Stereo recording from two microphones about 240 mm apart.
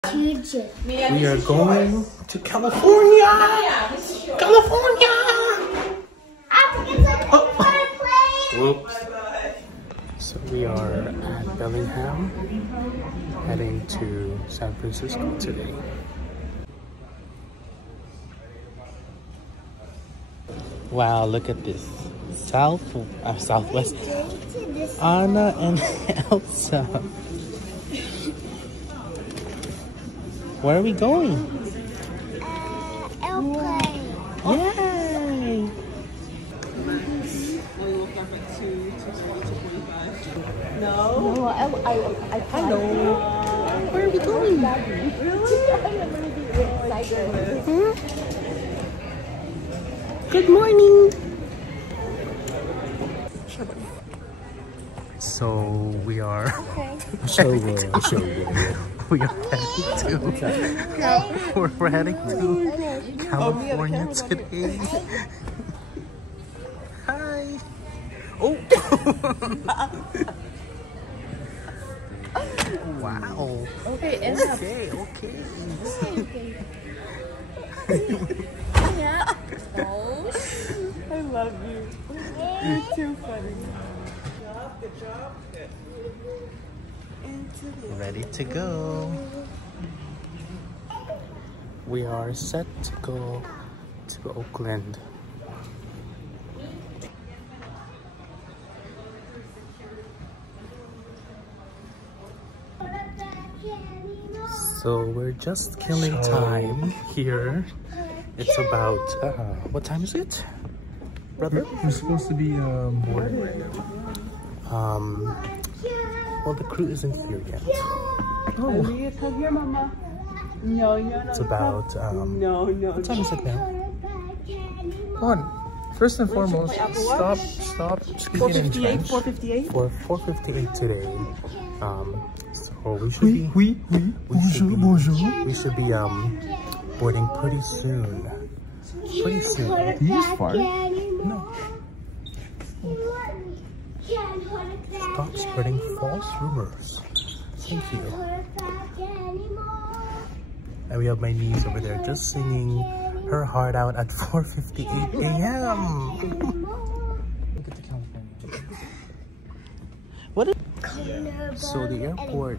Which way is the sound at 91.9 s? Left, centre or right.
Centre.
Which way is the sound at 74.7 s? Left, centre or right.
Centre.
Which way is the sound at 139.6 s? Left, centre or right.
Right.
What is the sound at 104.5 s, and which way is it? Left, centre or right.
A child's voice, centre.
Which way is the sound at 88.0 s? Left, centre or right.
Centre.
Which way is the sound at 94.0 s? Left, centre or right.
Centre.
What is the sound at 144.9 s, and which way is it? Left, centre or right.
Speech, centre.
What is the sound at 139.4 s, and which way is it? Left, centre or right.
Speech, centre.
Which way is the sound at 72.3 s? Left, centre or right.
Centre.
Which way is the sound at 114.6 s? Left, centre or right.
Centre.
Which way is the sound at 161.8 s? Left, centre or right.
Centre.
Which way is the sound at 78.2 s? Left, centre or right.
Centre.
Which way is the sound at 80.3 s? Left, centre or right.
Centre.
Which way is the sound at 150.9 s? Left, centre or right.
Centre.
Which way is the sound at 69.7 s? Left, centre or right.
Centre.